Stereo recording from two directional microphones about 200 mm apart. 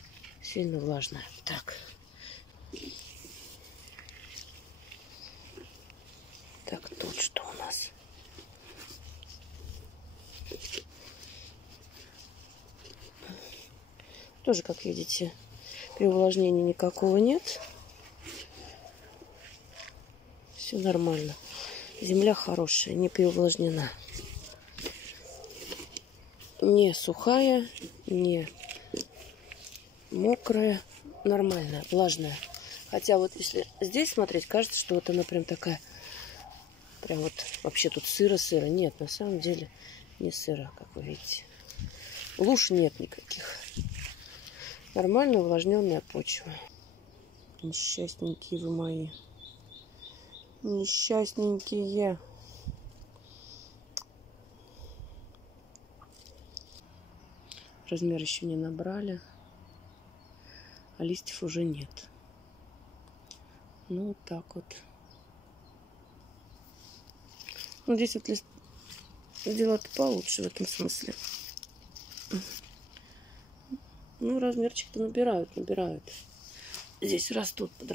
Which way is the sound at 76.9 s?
5° right (ahead or behind).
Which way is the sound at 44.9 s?
15° left (ahead or behind).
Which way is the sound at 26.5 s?
30° left (ahead or behind).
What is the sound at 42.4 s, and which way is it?
Speech, 15° left (ahead or behind).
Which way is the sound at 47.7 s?
15° right (ahead or behind).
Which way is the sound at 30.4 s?
15° left (ahead or behind).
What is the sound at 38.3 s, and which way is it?
Speech, 20° left (ahead or behind).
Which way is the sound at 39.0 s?
20° left (ahead or behind).